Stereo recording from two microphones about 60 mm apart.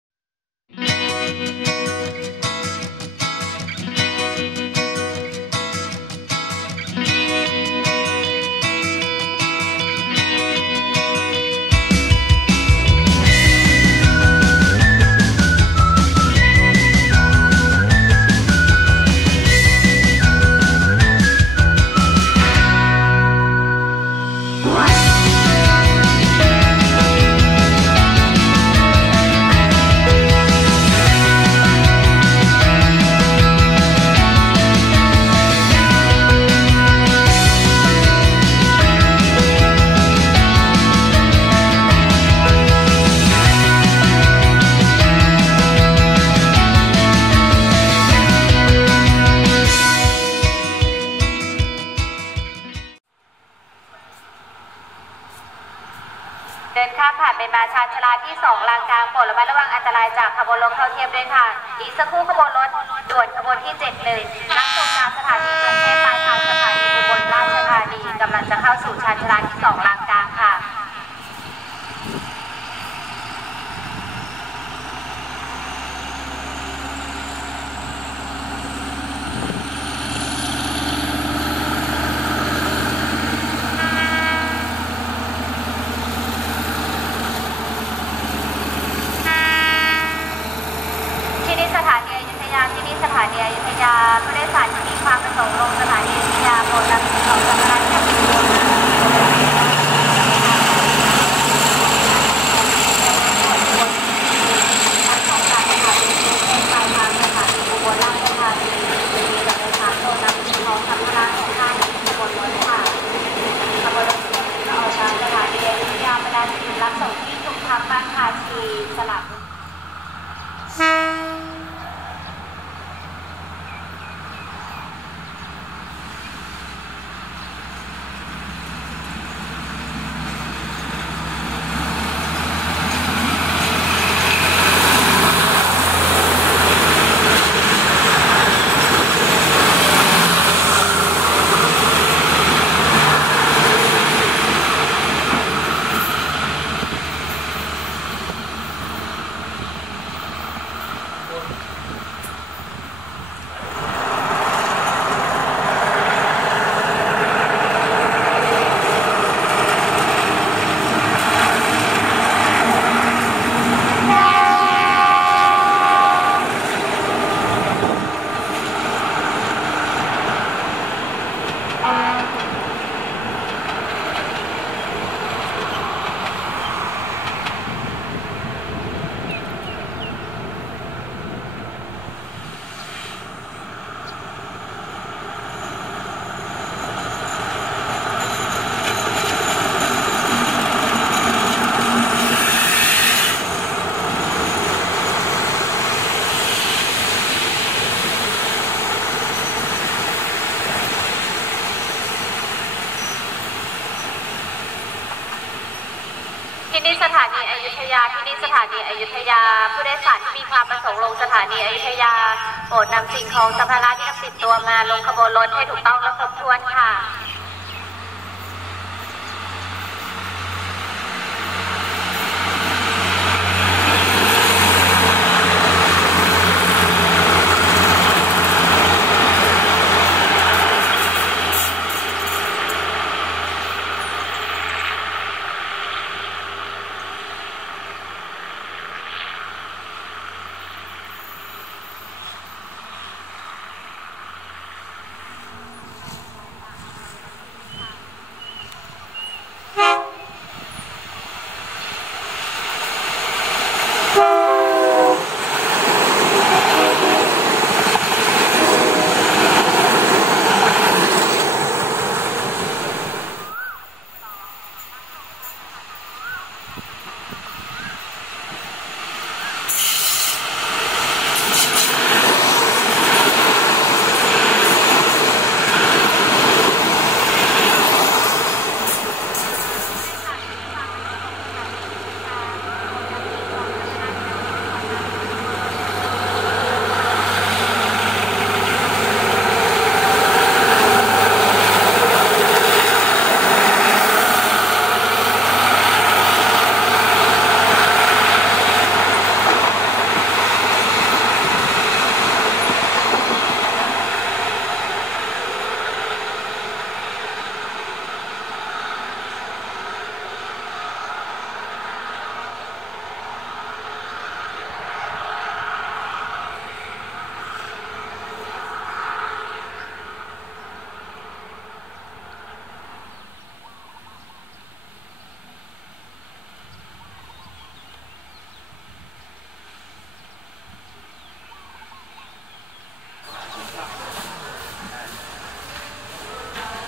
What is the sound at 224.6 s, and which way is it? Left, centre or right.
Vehicle, left.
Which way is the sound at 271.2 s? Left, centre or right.
Centre.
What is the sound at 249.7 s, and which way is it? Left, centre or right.
Train, centre.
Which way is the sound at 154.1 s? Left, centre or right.
Centre.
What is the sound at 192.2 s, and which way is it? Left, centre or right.
Vehicle, left.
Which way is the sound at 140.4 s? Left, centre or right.
Right.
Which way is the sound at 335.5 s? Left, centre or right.
Right.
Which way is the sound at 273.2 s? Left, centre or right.
Left.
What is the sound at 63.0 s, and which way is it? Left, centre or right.
Speech, centre.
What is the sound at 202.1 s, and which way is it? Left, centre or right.
Vehicle, left.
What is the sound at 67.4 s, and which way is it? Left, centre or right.
Vehicle, centre.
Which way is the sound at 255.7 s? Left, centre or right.
Right.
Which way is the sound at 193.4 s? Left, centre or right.
Centre.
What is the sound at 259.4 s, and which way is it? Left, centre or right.
Vehicle, right.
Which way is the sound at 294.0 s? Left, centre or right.
Centre.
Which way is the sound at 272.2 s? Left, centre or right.
Left.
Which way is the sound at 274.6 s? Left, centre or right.
Left.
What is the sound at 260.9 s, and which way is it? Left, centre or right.
Vehicle, right.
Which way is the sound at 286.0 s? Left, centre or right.
Centre.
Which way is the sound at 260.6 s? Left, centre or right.
Right.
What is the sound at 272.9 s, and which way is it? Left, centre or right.
Vehicle, left.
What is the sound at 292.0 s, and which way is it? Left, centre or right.
Vehicle, centre.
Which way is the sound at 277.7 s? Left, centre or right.
Left.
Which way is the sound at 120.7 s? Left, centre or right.
Centre.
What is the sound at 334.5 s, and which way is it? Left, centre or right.
Vehicle, right.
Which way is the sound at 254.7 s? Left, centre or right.
Right.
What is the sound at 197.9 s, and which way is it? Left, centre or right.
Vehicle, left.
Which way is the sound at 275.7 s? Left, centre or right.
Left.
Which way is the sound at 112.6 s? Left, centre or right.
Left.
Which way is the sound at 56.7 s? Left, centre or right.
Centre.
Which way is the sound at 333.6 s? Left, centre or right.
Right.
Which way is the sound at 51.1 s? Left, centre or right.
Centre.